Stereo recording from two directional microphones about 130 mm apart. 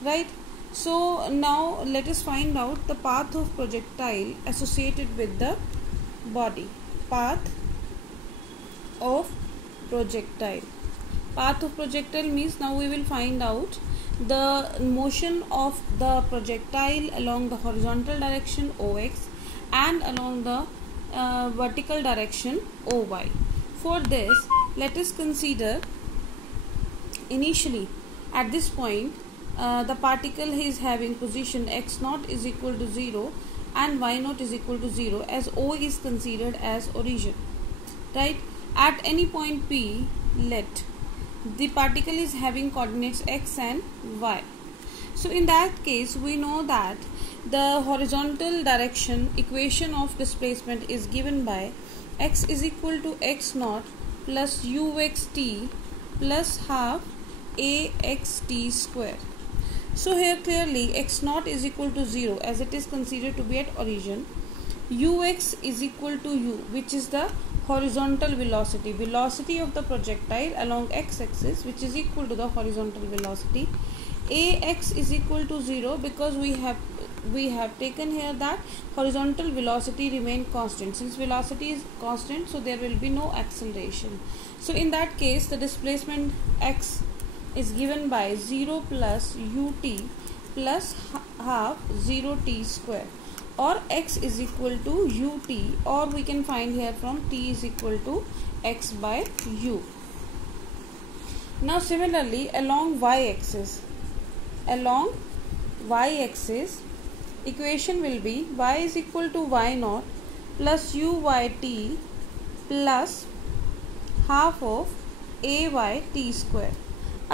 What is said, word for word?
right? So now let us find out the path of projectile associated with the body. Path of projectile. Path of projectile means now we will find out the motion of the projectile along the horizontal direction O X and along the uh, vertical direction O Y. For this, let us consider initially at this point uh, the particle is having position x naught is equal to zero and y naught is equal to zero, as O is considered as origin, right? At any point P, let the particle is having coordinates x and y. So in that case, we know that the horizontal direction equation of displacement is given by x is equal to x naught plus uxt plus half axt square. So here clearly x naught is equal to zero as it is considered to be at origin. Ux is equal to u, which is the horizontal velocity, velocity of the projectile along x-axis, which is equal to the horizontal velocity. Ax is equal to zero because we have we have taken here that horizontal velocity remain constant. Since velocity is constant, so there will be no acceleration. So in that case, the displacement x is given by zero plus ut plus half zero t square, or x is equal to ut, or we can find here from t is equal to x by u. Now similarly along y-axis, along y-axis equation will be y is equal to y naught plus uyt plus half of ayt square.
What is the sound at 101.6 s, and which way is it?
A woman's voice, 20° right (ahead or behind).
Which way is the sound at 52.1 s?
25° right (ahead or behind).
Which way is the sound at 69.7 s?
20° right (ahead or behind).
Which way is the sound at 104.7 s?
20° right (ahead or behind).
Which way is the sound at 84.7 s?
25° right (ahead or behind).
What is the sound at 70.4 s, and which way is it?
A woman's voice, 20° right (ahead or behind).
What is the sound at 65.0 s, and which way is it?
A woman's voice, 20° right (ahead or behind).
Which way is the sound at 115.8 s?
20° right (ahead or behind).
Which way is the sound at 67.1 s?
20° right (ahead or behind).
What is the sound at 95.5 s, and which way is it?
A woman's voice, 20° right (ahead or behind).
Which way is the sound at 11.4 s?
20° right (ahead or behind).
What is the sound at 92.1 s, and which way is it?
A woman's voice, 25° right (ahead or behind).